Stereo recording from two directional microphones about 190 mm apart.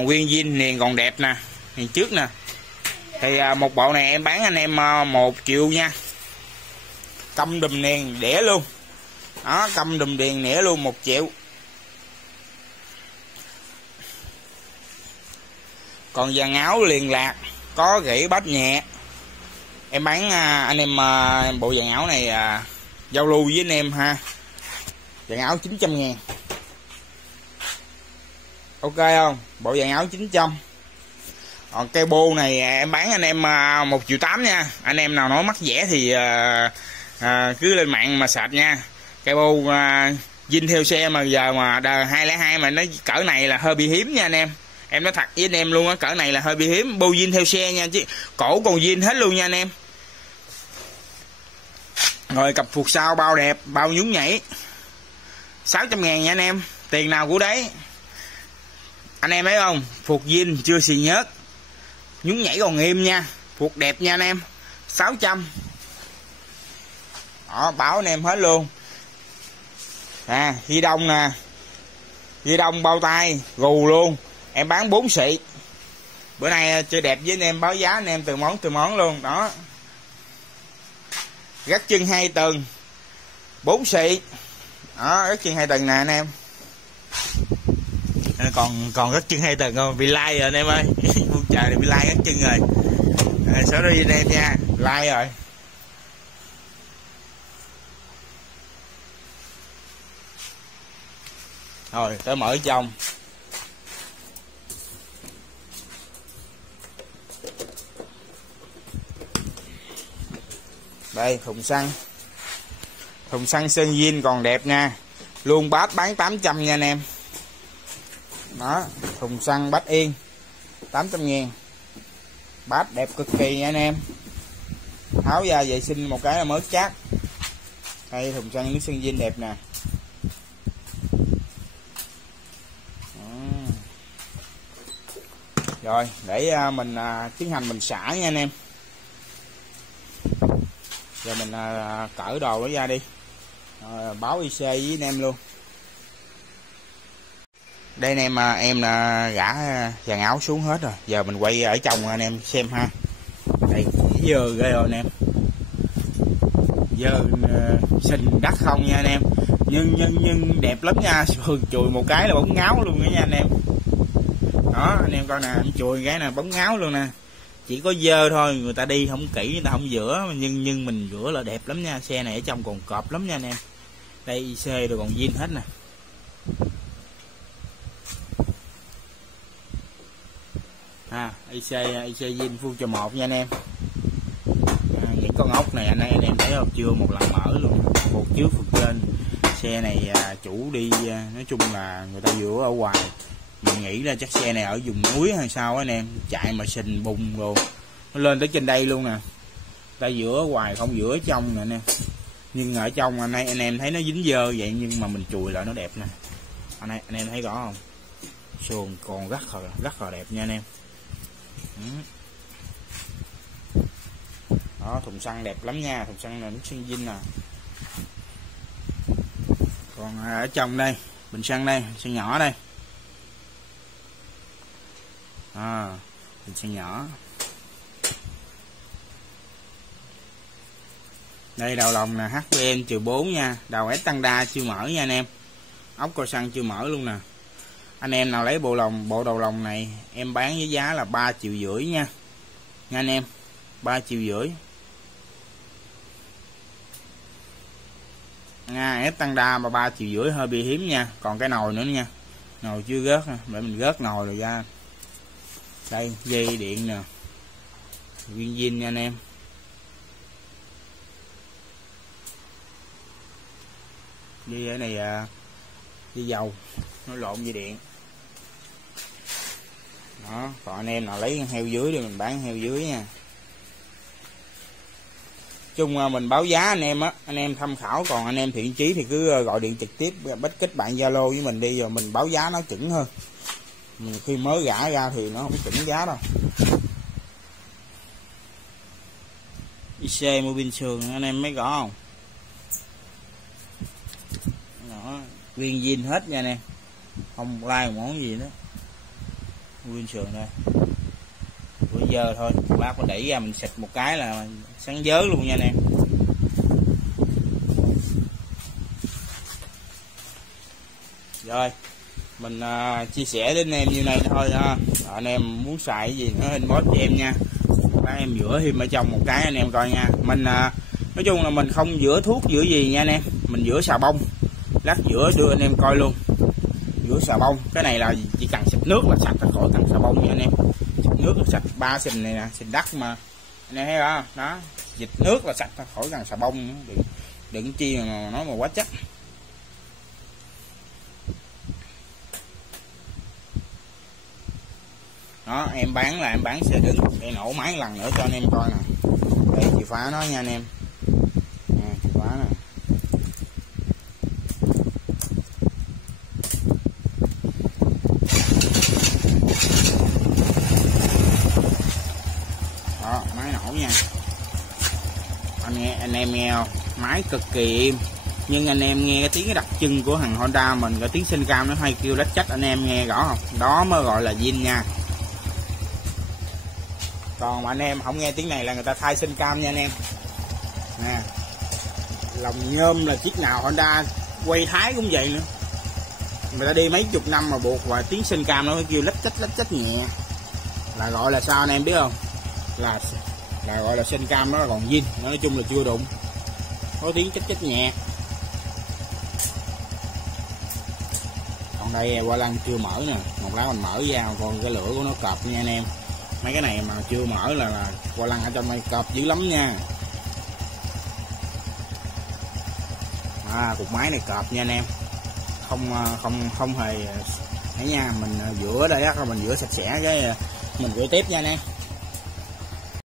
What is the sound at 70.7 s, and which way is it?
A man's voice, 15° right (ahead or behind).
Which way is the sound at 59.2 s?
Centre (ahead or behind).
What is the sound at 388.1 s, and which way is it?
Speech, 5° right (ahead or behind).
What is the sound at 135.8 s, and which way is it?
Speech, 5° left (ahead or behind).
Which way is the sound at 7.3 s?
Centre (ahead or behind).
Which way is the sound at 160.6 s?
5° left (ahead or behind).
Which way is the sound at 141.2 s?
Centre (ahead or behind).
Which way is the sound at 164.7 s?
5° right (ahead or behind).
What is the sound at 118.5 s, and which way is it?
Speech, centre (ahead or behind).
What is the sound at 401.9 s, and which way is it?
Speech, 30° right (ahead or behind).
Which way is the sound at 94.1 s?
10° right (ahead or behind).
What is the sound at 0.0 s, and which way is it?
A man's voice, 10° right (ahead or behind).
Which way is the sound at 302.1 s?
10° left (ahead or behind).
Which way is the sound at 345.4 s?
5° left (ahead or behind).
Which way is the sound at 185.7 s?
10° right (ahead or behind).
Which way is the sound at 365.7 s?
Centre (ahead or behind).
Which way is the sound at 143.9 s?
20° left (ahead or behind).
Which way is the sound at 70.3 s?
15° right (ahead or behind).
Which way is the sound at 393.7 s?
40° right (ahead or behind).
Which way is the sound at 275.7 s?
Centre (ahead or behind).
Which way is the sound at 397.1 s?
30° right (ahead or behind).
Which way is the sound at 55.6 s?
10° right (ahead or behind).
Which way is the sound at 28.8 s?
5° left (ahead or behind).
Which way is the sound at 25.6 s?
20° left (ahead or behind).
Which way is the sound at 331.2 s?
5° left (ahead or behind).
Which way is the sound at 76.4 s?
5° right (ahead or behind).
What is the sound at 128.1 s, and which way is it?
Speech, centre (ahead or behind).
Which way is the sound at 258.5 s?
10° left (ahead or behind).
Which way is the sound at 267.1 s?
Centre (ahead or behind).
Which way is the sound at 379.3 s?
15° right (ahead or behind).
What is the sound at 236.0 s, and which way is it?
A man's voice, centre (ahead or behind).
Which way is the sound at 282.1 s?
15° left (ahead or behind).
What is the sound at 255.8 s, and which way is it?
Speech, 20° left (ahead or behind).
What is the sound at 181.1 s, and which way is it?
Speech, centre (ahead or behind).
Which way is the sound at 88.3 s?
10° right (ahead or behind).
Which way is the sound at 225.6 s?
5° right (ahead or behind).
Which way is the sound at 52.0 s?
5° right (ahead or behind).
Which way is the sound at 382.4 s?
15° right (ahead or behind).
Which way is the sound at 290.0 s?
Centre (ahead or behind).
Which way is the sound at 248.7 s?
Centre (ahead or behind).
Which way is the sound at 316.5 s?
5° right (ahead or behind).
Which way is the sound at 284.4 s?
25° left (ahead or behind).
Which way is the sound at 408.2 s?
30° right (ahead or behind).